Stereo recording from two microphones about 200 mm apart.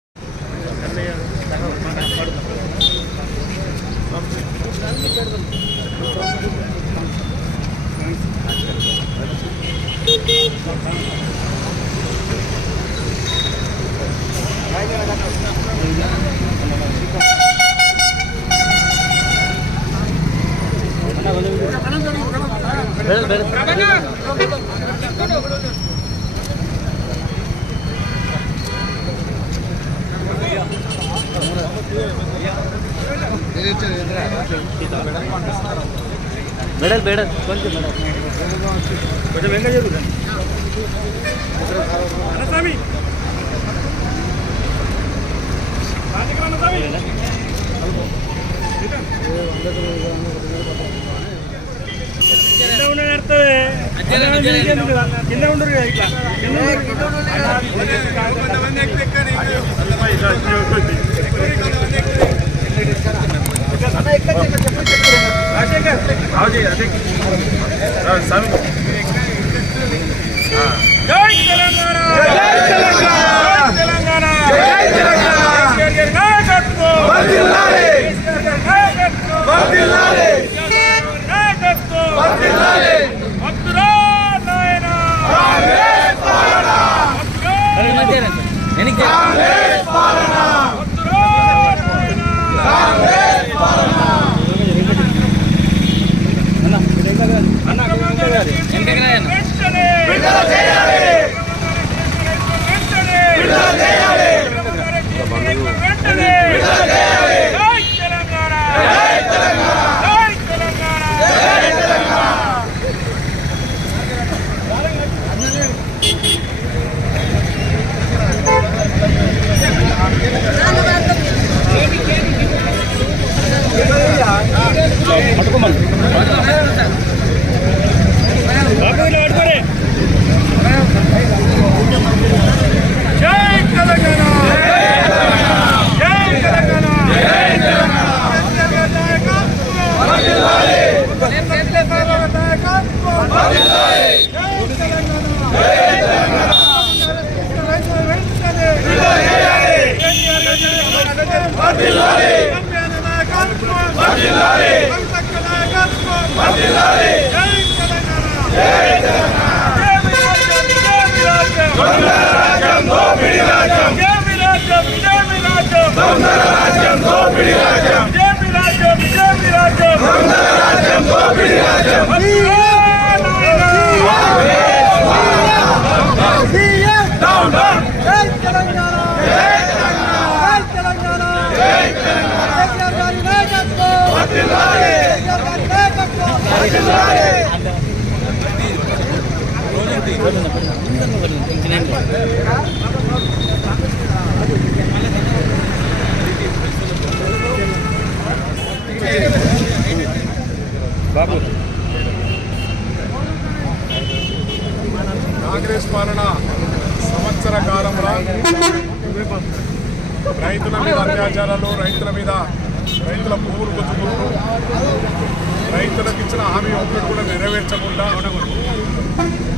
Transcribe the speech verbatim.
medal medal కొంచెం medal కొంచెం Vanga జరుగుతుంది అన్నస్వామి అన్నస్వామి కింద ఉండే నడుతుంది కింద ఉండరు ఇట్లా జై తెలంగాణ జై తెలంగాణ జై తెలంగాణ నాయకత్వం వర్ధిల్లాలి నాయకత్వం వర్ధిల్లాలి నాయకత్వం వర్ధిల్లాలి అబ్దురా నాయన కాంగ్రెస్ పాలన కాంగ్రెస్ పాలన అబ్దురా నాయన కాంగ్రెస్ పాలన అన్న విడుదల చేయాలి విడుదల చేయాలి విడుదల చేయాలి జై తెలంగాణ జై తెలంగాణ జై తెలంగాణ జై తెలంగాణ పట్టుకోమని బాబు ఇలా పట్టుకోరే జై తెలంగాణ జై తెలంగాణ జై తెలంగాణ వర్ధిల్లాలి వర్ధిల్లాలి జై తెలంగాణ జై తెలంగాణ వర్ధిల్లాలి వర్ధిల్లాలి వర్ధిల్లాలి జై తెలంగాణ జై తెలంగాణ రాజ్యం దోపిడి రాజ్యం జేపీ రాజ్యం జేపీ రాజ్యం దొంగల రాజ్యం దోపిడి రాజ్యం జేపీ రాజ్యం జేపీ రాజ్యం దొంగల రాజ్యం దోపిడి రాజ్యం డౌన్ డౌన్ జై తెలంగాణ జై తెలంగాణ జై తెలంగాణ జై తెలంగాణ కేసీఆర్ నాయకత్వం వర్ధిల్లాలి కేసీఆర్ నాయకత్వం వర్ధిల్లాలి బాబు కాంగ్రెస్ పాలన సంవత్సర కాలంలో రైతుల మీద అత్యాచారాలు రైతుల మీద రైతుల భూములు గుంజుకుంటూ రైతులకు ఇచ్చిన హామీ ఒక్కటి కూడా నెరవేర్చకుండా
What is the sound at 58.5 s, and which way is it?
Speech, 60° right (ahead or behind).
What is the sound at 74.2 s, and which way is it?
Vehicle, centre (ahead or behind).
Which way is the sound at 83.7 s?
5° right (ahead or behind).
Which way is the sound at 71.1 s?
5° right (ahead or behind).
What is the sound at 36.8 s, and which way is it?
Speech, 15° right (ahead or behind).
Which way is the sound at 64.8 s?
Centre (ahead or behind).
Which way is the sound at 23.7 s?
60° left (ahead or behind).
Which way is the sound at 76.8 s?
5° right (ahead or behind).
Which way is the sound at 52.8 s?
40° right (ahead or behind).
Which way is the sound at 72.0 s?
Centre (ahead or behind).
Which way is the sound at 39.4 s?
60° right (ahead or behind).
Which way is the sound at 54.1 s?
60° right (ahead or behind).